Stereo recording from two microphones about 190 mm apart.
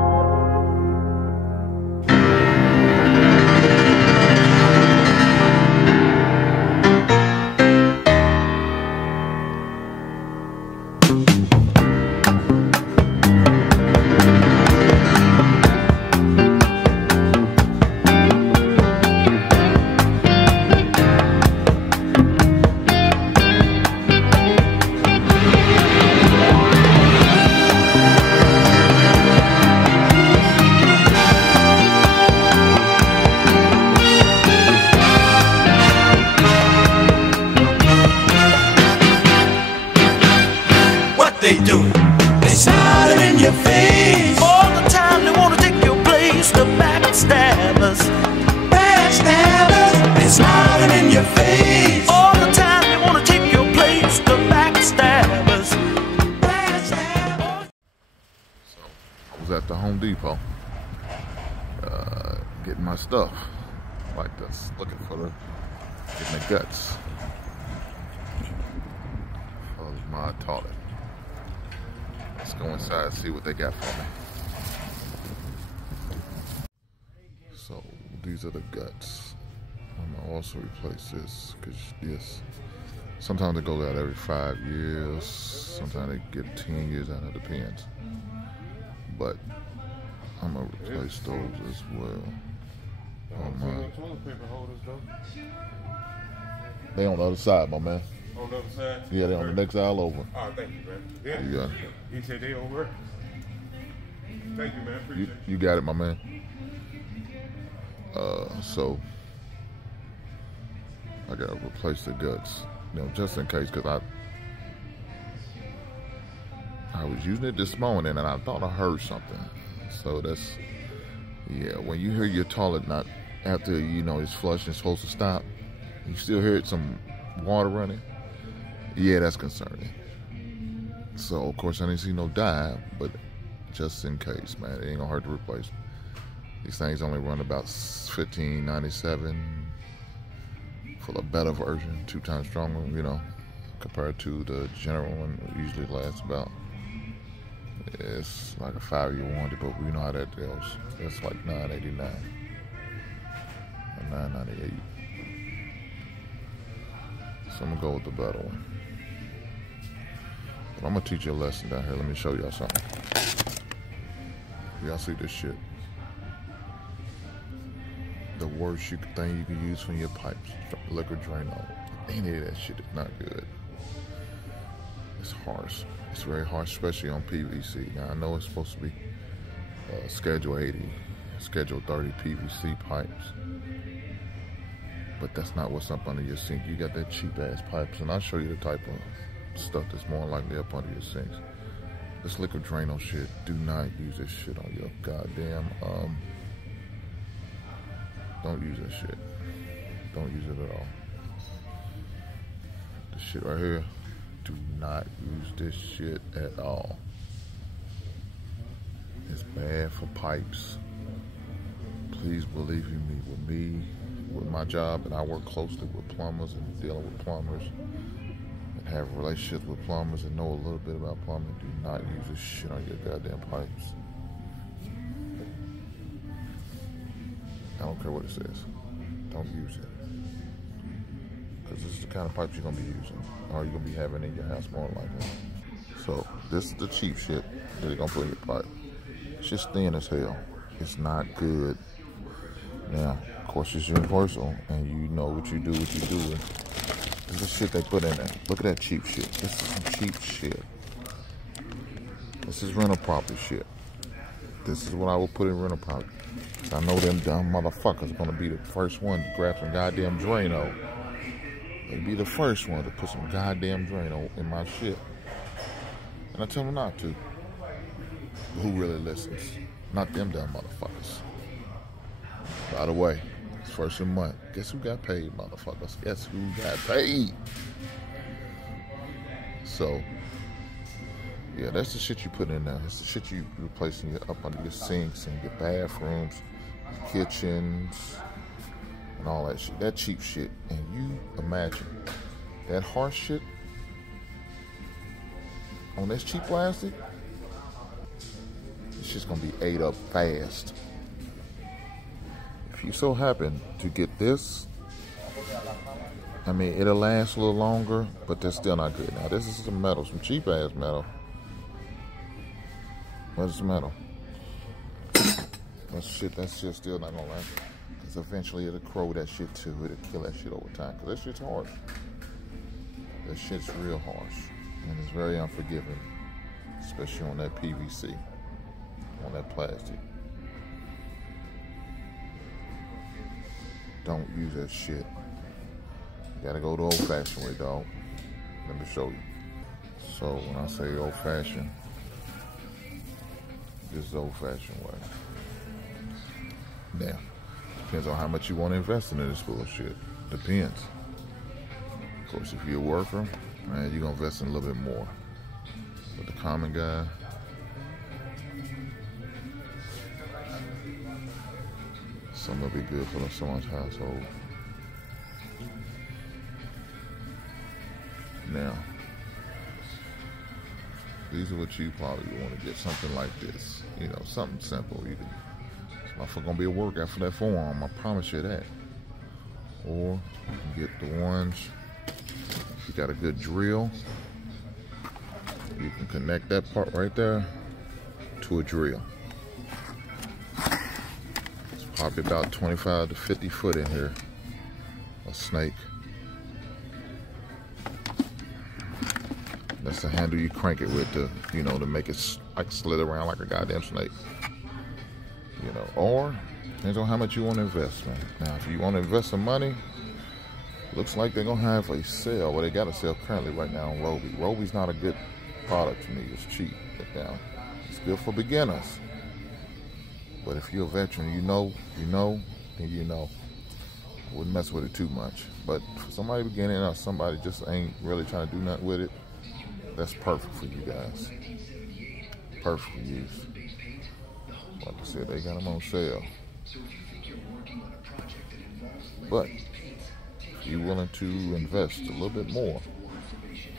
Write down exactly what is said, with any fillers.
They do. They smile in your face all the time. They wanna take your place. The backstabbers, backstabbers. They smiling in your face all the time. They wanna take your place. The backstabbers, backstabbers. So I was at the Home Depot, uh, getting my stuff like this, looking for the getting the guts of my toilet. Let's go inside and see what they got for me. So these are the guts. I'm gonna also replace this because this sometimes they go out every five years, sometimes they get ten years out, it depends. But I'm gonna replace those as well. Oh my. They on the other side, my man. On the other side? Yeah, they're on the next aisle over. Oh, thank you, man. Yeah. You got it. He said they over. Thank you, man. Appreciate you. You got it, my man. Uh, so I gotta replace the guts, you know, just in case, because I I was using it this morning and I thought I heard something. So that's, yeah, when you hear your toilet not after, you know, it's flush and supposed to stop, you still hear some water running. Yeah, that's concerning. So, of course, I didn't see no dive, but just in case, man, it ain't gonna hurt to replace them. These things only run about fifteen ninety-seven for the better version, two times stronger, you know, compared to the general one, it usually lasts about, it's like a five-year warranty, but we know how that goes. It's like nine eighty-nine or nine ninety-eight. So I'm gonna go with the better one. But I'm gonna teach you a lesson down here. Let me show y'all something. Y'all see this shit? The worst you, thing you can use from your pipes, liquid Drano. Any of that shit is not good. It's harsh. It's very harsh, especially on P V C. Now I know it's supposed to be uh, Schedule eighty, Schedule thirty P V C pipes, but that's not what's up under your sink. You got that cheap ass pipes, and I'll show you the type of stuff that's more likely up under your sinks. This liquid Drano shit, do not use this shit on your goddamn, um, don't use this shit. Don't use it at all. This shit right here, do not use this shit at all. It's bad for pipes. Please believe in me, with me, with my job, and I work closely with plumbers and dealing with plumbers and have relationships with plumbers and know a little bit about plumbing. Do not use this shit on your goddamn pipes. I don't care what it says. Don't use it. Because this is the kind of pipes you're going to be using, or you're going to be having in your house more likely. So this is the cheap shit that you're going to put in your pipe. It's just thin as hell. It's not good. Now, of course, it's universal, and you know what you do, what you do with. This is the shit they put in there. Look at that cheap shit. This is some cheap shit. This is rental property shit. This is what I will put in rental property. I know them dumb motherfuckers are gonna be the first one to grab some goddamn Drano. They'll be the first one to put some goddamn Drano in my shit. And I tell them not to. Who really listens? Not them dumb motherfuckers. By the way, it's first of the month. Guess who got paid, motherfuckers? Guess who got paid? So, yeah, that's the shit you put in there. It's the shit you replace in your, up under your sinks and your bathrooms, your kitchens, and all that shit. That cheap shit. And you imagine that harsh shit on this cheap plastic, it's just gonna be ate up fast. If you so happen to get this, I mean, it'll last a little longer, but that's still not good. Now, this is some metal, some cheap ass metal. What's the metal? That shit, that shit still not gonna last. Because eventually it'll crow that shit too. It'll kill that shit over time. Because that shit's harsh. That shit's real harsh. And it's very unforgiving. Especially on that P V C. On that plastic. Don't use that shit. You gotta go the old-fashioned way, dog. Let me show you. So when I say old-fashioned, this is the old-fashioned way. Now, depends on how much you want to invest in this bullshit. Depends. Of course, if you're a worker, man, you're gonna invest in a little bit more. But the common guy, some will be good for someone's household. Now, these are what you probably want to get, something like this. You know, something simple. You can, it's not gonna be a workout for that forearm, I promise you that. Or you can get the ones, if you got a good drill, you can connect that part right there to a drill. It's probably about twenty-five to fifty foot in here, a snake. That's the handle you crank it with to, you know, to make it like slither around like a goddamn snake. You know, or depends on how much you want to invest, man. Now, if you want to invest some money, looks like they're gonna have a sale. Well, they got a sale currently right now on Roby. Roby's not a good product to me. It's cheap. Now, it's good for beginners. But if you're a veteran, you know, you know, and you know. I wouldn't mess with it too much. But for somebody beginning or somebody just ain't really trying to do nothing with it, that's perfect for you guys. Perfect for use. Like I said, they got them on sale. But if you're willing to invest a little bit more,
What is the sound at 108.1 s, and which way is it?
Speech, 5° right (ahead or behind).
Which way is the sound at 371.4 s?
5° right (ahead or behind).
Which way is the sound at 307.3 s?
10° right (ahead or behind).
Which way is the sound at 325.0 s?
20° left (ahead or behind).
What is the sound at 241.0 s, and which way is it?
Speech, 10° right (ahead or behind).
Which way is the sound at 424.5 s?
15° left (ahead or behind).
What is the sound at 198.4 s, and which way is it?
Speech, 5° right (ahead or behind).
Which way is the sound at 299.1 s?
20° left (ahead or behind).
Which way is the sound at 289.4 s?
20° left (ahead or behind).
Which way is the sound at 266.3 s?
10° left (ahead or behind).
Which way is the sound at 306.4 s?
20° left (ahead or behind).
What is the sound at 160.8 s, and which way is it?
Speech, 5° right (ahead or behind).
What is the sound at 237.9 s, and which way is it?
Speech, 5° right (ahead or behind).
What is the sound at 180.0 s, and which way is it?
Speech, 5° right (ahead or behind).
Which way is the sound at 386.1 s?
Centre (ahead or behind).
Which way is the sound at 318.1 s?
20° left (ahead or behind).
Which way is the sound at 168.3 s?
5° right (ahead or behind).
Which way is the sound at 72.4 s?
5° right (ahead or behind).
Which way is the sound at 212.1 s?
10° right (ahead or behind).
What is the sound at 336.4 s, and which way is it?
Speech, 15° left (ahead or behind).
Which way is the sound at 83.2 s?
Centre (ahead or behind).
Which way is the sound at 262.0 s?
10° left (ahead or behind).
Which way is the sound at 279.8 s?
5° right (ahead or behind).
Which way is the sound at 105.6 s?
10° right (ahead or behind).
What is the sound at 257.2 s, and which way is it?
Speech, 15° left (ahead or behind).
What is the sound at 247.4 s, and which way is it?
Speech, 20° left (ahead or behind).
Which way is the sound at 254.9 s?
5° left (ahead or behind).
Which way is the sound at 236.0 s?
15° left (ahead or behind).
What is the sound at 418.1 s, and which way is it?
Speech, 15° left (ahead or behind).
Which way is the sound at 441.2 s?
20° left (ahead or behind).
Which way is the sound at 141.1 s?
Centre (ahead or behind).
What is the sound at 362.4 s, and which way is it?
Speech, 5° right (ahead or behind).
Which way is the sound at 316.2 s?
20° left (ahead or behind).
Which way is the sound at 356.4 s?
5° right (ahead or behind).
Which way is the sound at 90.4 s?
5° right (ahead or behind).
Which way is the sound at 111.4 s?
10° right (ahead or behind).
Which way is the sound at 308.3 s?
15° left (ahead or behind).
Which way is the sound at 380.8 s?
10° right (ahead or behind).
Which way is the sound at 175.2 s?
5° right (ahead or behind).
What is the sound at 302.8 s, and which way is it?
Speech, 10° left (ahead or behind).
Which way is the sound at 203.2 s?
10° right (ahead or behind).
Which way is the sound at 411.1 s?
15° left (ahead or behind).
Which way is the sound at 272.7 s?
Centre (ahead or behind).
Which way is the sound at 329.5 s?
15° left (ahead or behind).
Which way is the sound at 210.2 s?
10° right (ahead or behind).